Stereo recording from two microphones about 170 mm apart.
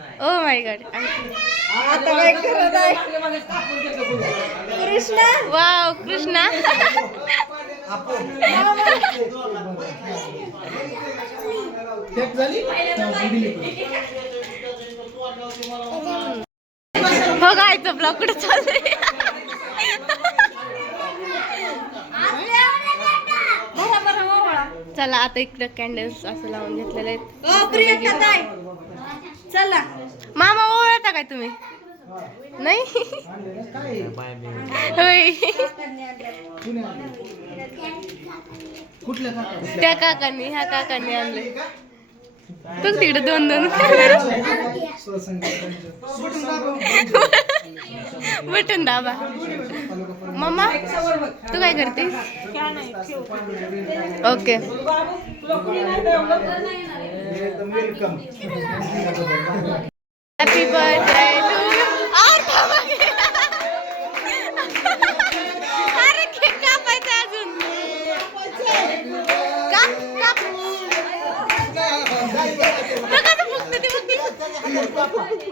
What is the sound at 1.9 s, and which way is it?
A woman's voice, 50° right (ahead or behind).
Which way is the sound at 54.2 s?
15° left (ahead or behind).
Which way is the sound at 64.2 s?
15° left (ahead or behind).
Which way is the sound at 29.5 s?
90° left.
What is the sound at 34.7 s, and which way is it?
Music, 15° left (ahead or behind).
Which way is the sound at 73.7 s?
15° right (ahead or behind).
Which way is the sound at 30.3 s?
10° left (ahead or behind).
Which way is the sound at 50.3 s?
15° left (ahead or behind).